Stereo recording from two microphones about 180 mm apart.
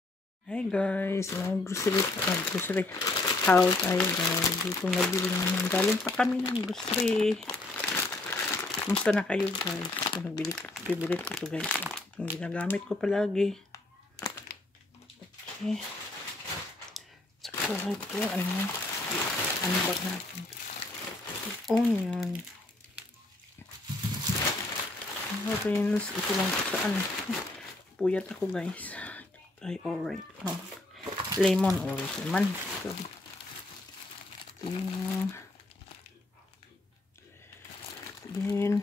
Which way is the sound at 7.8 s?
5° left (ahead or behind).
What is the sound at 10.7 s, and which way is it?
Speech, 10° left (ahead or behind).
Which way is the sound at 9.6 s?
25° left (ahead or behind).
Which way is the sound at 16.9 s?
Centre (ahead or behind).